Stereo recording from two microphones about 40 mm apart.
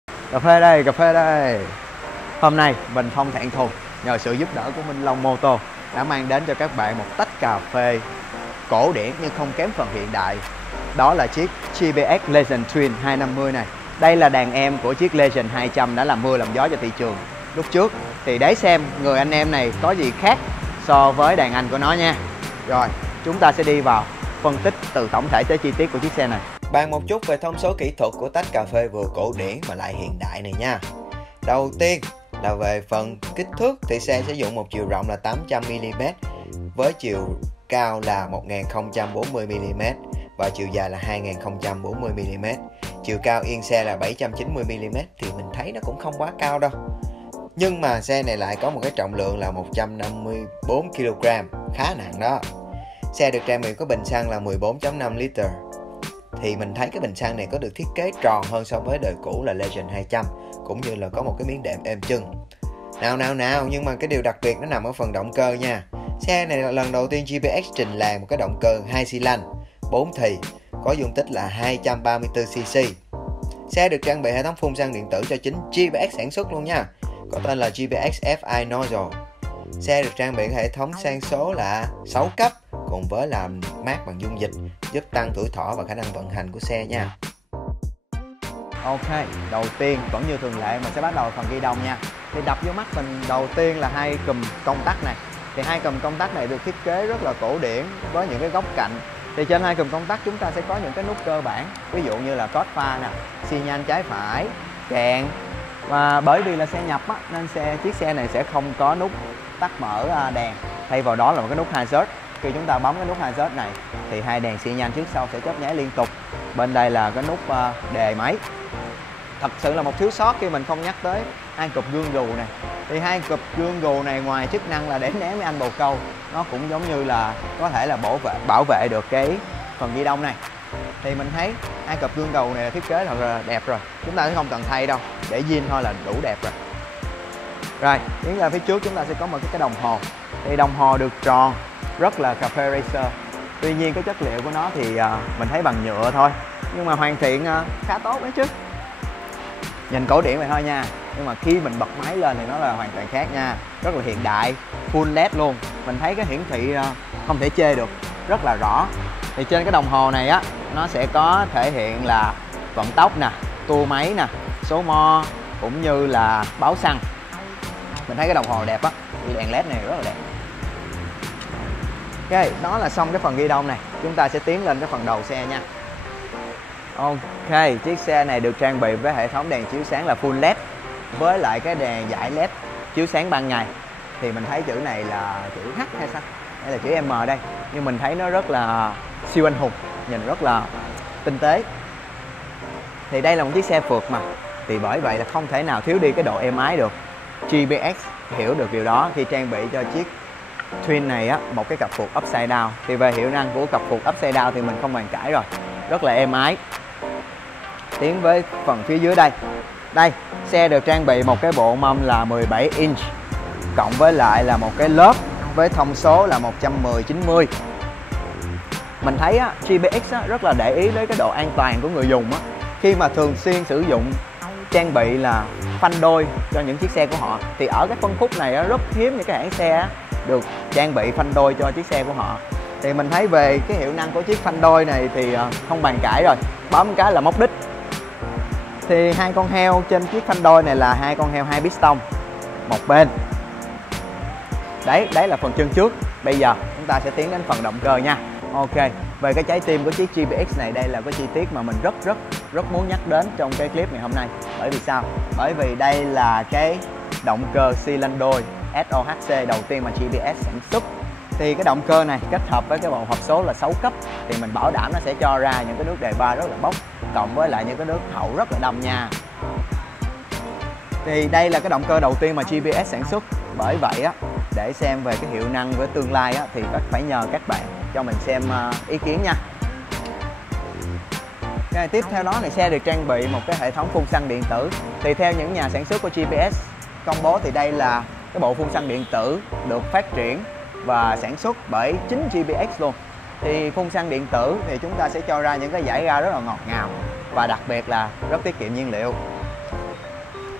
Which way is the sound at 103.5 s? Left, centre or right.
Left.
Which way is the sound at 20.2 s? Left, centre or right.
Right.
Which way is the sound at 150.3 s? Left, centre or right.
Centre.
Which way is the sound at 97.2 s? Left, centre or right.
Left.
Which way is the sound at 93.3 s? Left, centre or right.
Left.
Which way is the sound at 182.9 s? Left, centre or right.
Right.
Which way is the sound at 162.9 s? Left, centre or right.
Right.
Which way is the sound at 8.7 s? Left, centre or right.
Right.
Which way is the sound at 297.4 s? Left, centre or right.
Right.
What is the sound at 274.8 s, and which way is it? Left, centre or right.
Speech, centre.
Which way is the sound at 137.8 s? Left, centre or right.
Centre.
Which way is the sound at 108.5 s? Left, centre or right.
Centre.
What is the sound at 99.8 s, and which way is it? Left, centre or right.
Speech, centre.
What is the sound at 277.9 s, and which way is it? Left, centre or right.
Speech, right.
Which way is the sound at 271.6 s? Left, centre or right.
Right.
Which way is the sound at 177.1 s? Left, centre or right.
Right.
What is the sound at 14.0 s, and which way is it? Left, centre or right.
Speech, right.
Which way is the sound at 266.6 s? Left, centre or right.
Right.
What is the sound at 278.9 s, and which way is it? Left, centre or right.
Speech, right.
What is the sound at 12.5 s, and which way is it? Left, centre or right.
Speech, centre.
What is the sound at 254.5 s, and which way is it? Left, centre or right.
Speech, centre.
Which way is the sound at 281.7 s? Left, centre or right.
Centre.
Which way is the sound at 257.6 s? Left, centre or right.
Right.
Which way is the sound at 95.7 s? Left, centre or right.
Left.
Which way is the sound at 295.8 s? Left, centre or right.
Right.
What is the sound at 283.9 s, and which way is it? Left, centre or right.
Speech, right.